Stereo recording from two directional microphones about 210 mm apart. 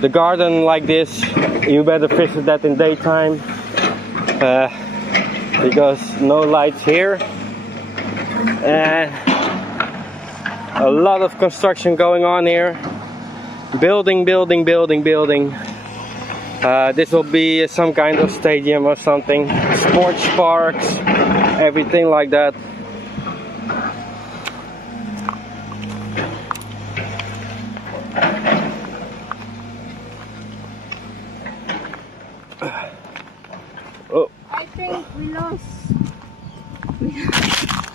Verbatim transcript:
The garden like this, you better visit that in daytime, uh, because no lights here, and a lot of construction going on here. Building, building, building, building. Uh, this will be some kind of stadium or something. Sports parks, everything like that. Oh. I think we lost.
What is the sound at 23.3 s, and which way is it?
Train, 50° left (ahead or behind).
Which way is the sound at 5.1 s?
55° left (ahead or behind).